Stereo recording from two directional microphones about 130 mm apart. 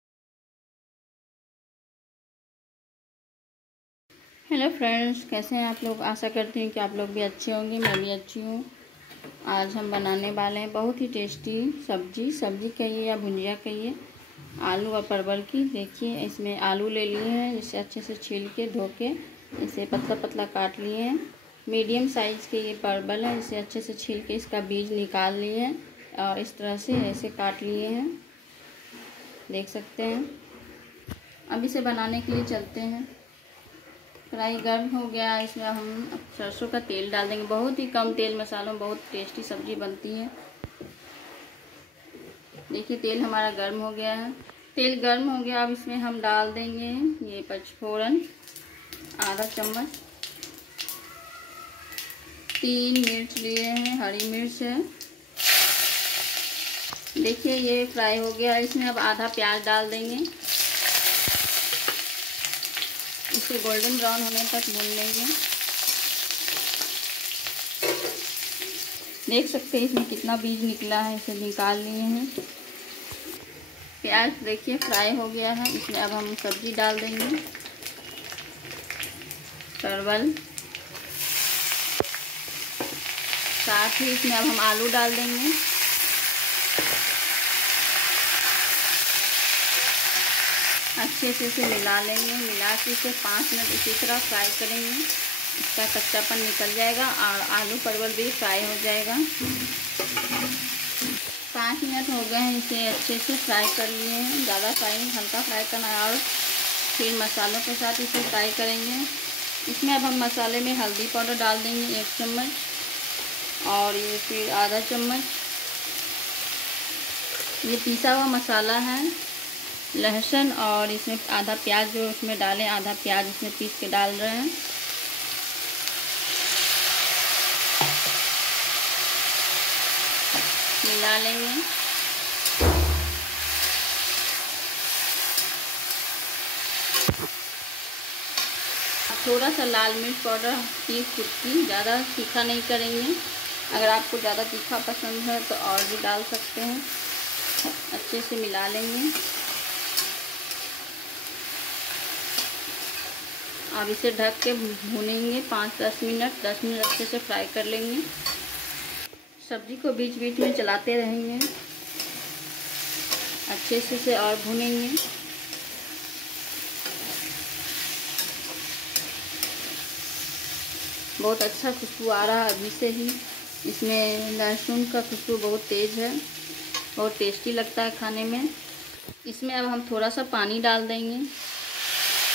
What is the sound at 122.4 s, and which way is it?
Speech, 10° left (ahead or behind).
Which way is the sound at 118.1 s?
10° left (ahead or behind).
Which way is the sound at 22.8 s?
15° left (ahead or behind).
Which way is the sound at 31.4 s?
25° left (ahead or behind).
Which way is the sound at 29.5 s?
15° left (ahead or behind).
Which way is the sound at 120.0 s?
10° left (ahead or behind).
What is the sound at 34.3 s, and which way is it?
A woman's voice, 30° left (ahead or behind).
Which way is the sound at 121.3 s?
5° left (ahead or behind).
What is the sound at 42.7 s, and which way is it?
A woman's voice, 30° left (ahead or behind).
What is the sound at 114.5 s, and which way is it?
Frying, centre (ahead or behind).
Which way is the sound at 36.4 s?
15° left (ahead or behind).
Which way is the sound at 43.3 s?
15° left (ahead or behind).